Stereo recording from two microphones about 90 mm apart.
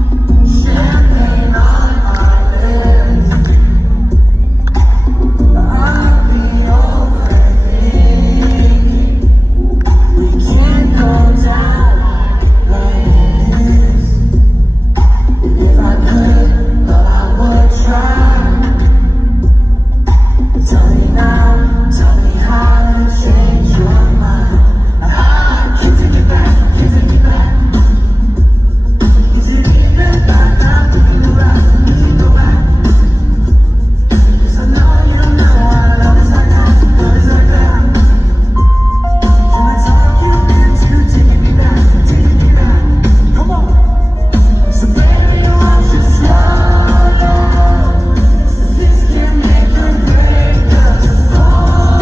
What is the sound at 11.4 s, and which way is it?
Music, 25° right (ahead or behind).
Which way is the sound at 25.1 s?
30° left (ahead or behind).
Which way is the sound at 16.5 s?
40° left (ahead or behind).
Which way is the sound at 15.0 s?
30° left (ahead or behind).